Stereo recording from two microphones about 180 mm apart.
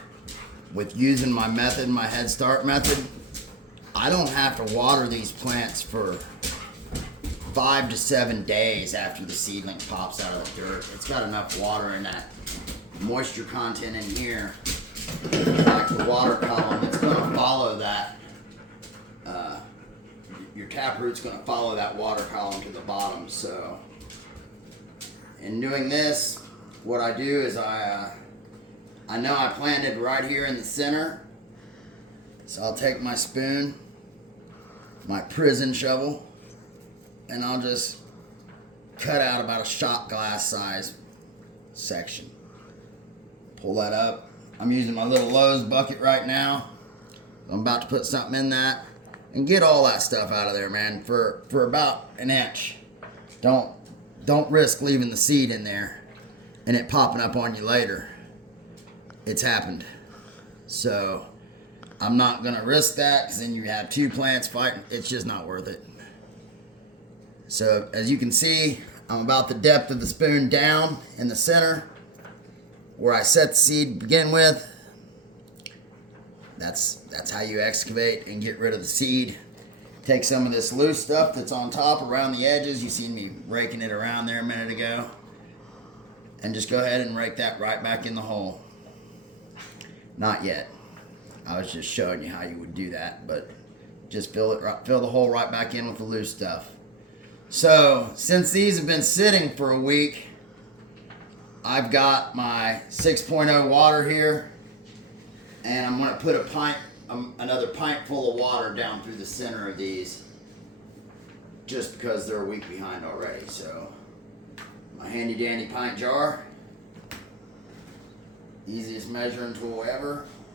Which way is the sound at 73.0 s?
75° right (ahead or behind).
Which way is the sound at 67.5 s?
60° right (ahead or behind).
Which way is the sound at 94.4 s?
45° right (ahead or behind).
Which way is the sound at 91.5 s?
45° right (ahead or behind).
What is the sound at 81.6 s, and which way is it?
Speech, 40° right (ahead or behind).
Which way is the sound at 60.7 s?
60° right (ahead or behind).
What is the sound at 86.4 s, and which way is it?
Speech, 45° right (ahead or behind).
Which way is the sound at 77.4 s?
65° right (ahead or behind).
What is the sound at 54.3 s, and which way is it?
A man's voice, 60° right (ahead or behind).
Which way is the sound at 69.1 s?
80° right.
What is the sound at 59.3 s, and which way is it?
A man's voice, 60° right (ahead or behind).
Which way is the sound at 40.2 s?
50° right (ahead or behind).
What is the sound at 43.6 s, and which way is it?
A man's voice, 45° right (ahead or behind).